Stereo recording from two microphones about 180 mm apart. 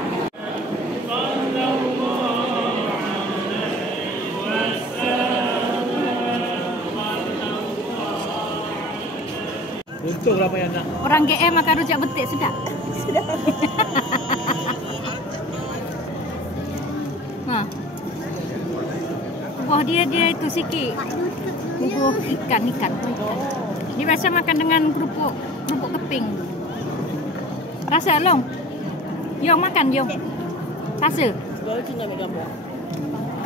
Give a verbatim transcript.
Untuk berapa ya nak? Orang G M makan rujak betik sedap. Sedap. Nah, buah dia dia itu sikit. Buah ikan ikan. Dia biasa makan dengan kerupuk kerupuk keping. Rasa long? Yong makan Yong. Rasa? Boleh tinggal ambil gambar.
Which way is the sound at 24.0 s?
45° left (ahead or behind).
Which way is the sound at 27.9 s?
35° left (ahead or behind).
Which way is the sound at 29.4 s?
35° left (ahead or behind).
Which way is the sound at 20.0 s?
40° left (ahead or behind).